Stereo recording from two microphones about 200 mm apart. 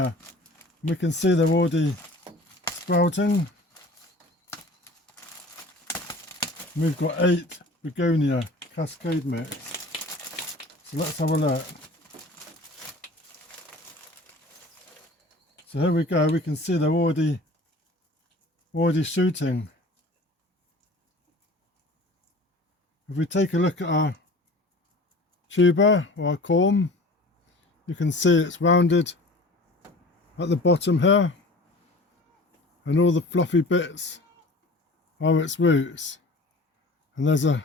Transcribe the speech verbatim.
Uh, we can see they're already sprouting. We've got eight begonia cascade mix. So let's have a look. So here we go, we can see they're already already shooting. If we take a look at our tuber or our corm, you can see it's rounded at the bottom here, and all the fluffy bits are its roots, and there's a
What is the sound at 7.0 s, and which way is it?
Speech, 65° left (ahead or behind).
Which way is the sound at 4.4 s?
15° left (ahead or behind).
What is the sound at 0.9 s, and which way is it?
Speech, 60° left (ahead or behind).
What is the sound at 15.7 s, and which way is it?
Speech, 60° left (ahead or behind).